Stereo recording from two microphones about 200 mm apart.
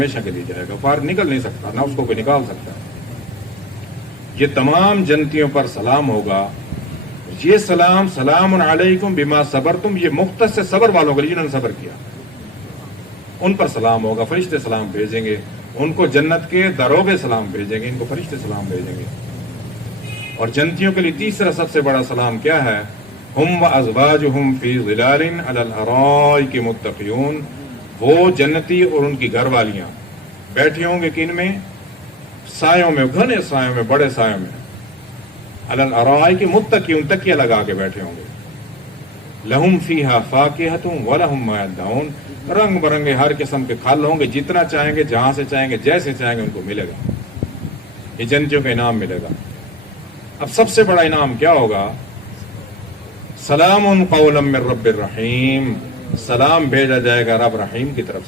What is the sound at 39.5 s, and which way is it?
A man's voice, 40° left (ahead or behind).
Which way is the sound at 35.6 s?
40° left (ahead or behind).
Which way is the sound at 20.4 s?
40° left (ahead or behind).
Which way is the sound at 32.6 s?
40° left (ahead or behind).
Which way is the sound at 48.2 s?
45° left (ahead or behind).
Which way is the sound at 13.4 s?
40° left (ahead or behind).